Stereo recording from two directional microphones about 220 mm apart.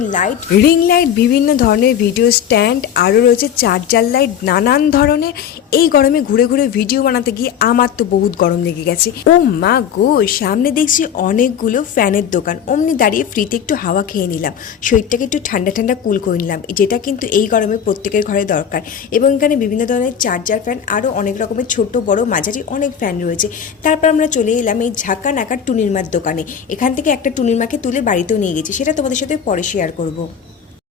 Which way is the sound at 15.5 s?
40° left (ahead or behind).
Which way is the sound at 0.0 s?
35° left (ahead or behind).